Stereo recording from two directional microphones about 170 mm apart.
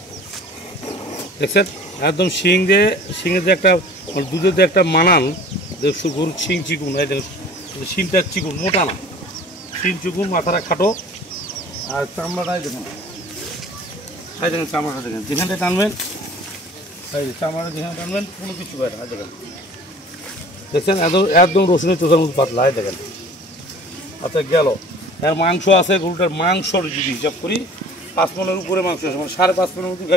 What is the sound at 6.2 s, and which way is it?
Speech, 85° left.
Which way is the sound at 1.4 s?
75° left (ahead or behind).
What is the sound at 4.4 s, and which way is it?
Speech, 75° left (ahead or behind).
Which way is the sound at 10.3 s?
50° left (ahead or behind).